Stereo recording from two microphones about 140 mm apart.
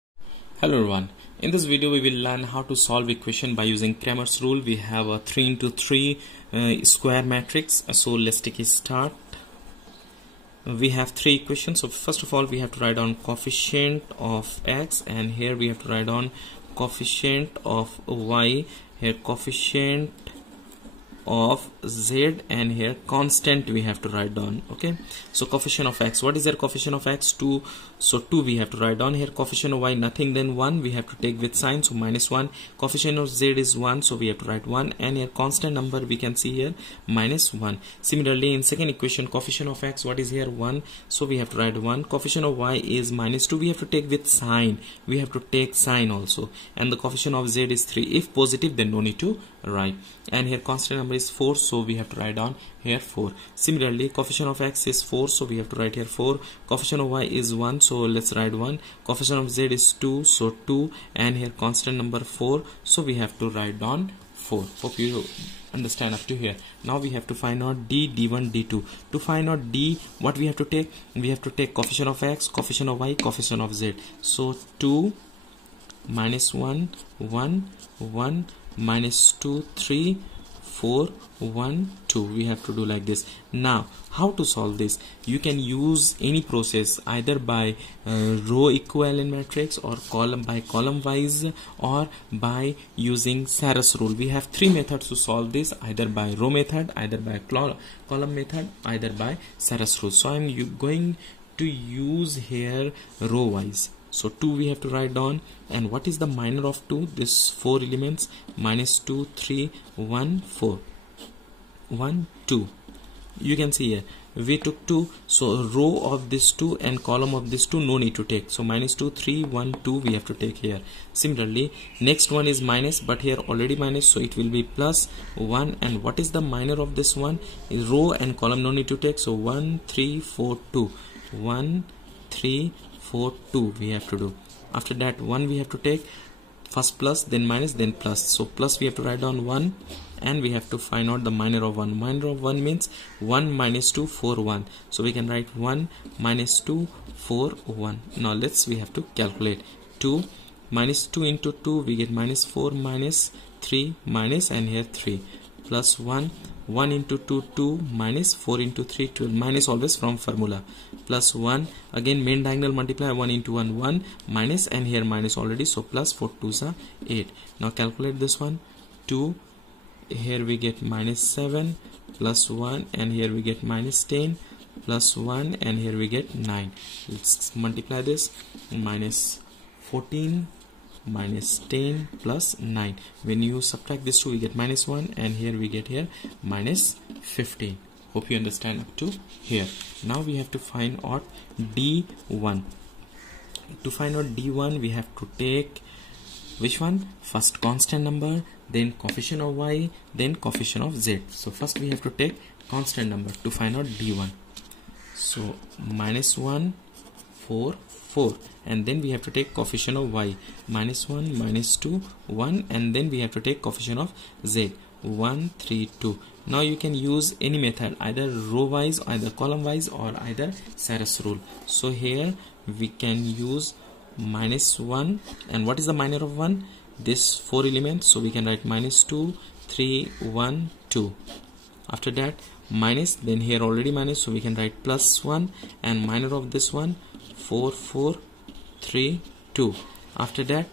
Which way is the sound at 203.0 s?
90° left.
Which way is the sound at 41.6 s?
50° left (ahead or behind).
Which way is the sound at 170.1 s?
40° left (ahead or behind).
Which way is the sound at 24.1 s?
35° left (ahead or behind).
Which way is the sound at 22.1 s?
45° left (ahead or behind).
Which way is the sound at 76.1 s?
50° left (ahead or behind).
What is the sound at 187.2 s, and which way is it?
Speech, 90° left.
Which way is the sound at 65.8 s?
45° left (ahead or behind).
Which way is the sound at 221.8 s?
50° left (ahead or behind).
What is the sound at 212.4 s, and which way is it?
Speech, 50° left (ahead or behind).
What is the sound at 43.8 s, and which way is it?
Speech, 50° left (ahead or behind).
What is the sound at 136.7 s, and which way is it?
Speech, 50° left (ahead or behind).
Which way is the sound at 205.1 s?
70° left (ahead or behind).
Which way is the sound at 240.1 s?
40° left (ahead or behind).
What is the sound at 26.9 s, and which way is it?
Speech, 50° left (ahead or behind).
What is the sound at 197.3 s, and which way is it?
Speech, 60° left (ahead or behind).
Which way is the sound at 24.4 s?
50° left (ahead or behind).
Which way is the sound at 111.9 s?
45° left (ahead or behind).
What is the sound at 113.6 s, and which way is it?
Speech, 50° left (ahead or behind).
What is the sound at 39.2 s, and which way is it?
Speech, 90° left.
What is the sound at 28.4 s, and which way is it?
Speech, 50° left (ahead or behind).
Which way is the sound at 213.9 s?
50° left (ahead or behind).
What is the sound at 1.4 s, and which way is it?
Speech, 55° left (ahead or behind).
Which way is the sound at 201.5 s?
90° left.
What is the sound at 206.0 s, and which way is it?
Speech, 60° left (ahead or behind).